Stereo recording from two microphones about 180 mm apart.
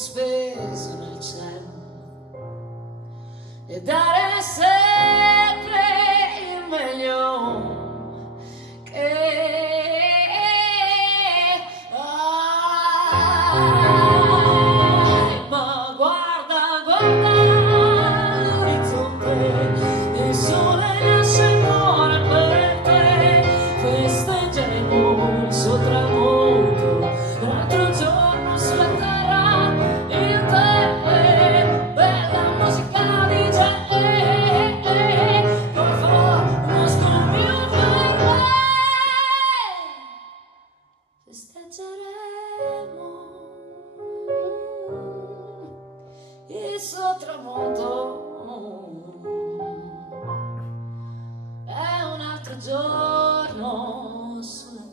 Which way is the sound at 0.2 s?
Centre (ahead or behind).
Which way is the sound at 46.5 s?
30° right (ahead or behind).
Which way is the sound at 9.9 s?
35° right (ahead or behind).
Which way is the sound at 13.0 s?
30° right (ahead or behind).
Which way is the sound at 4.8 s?
30° right (ahead or behind).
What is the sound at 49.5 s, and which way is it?
Music, 35° right (ahead or behind).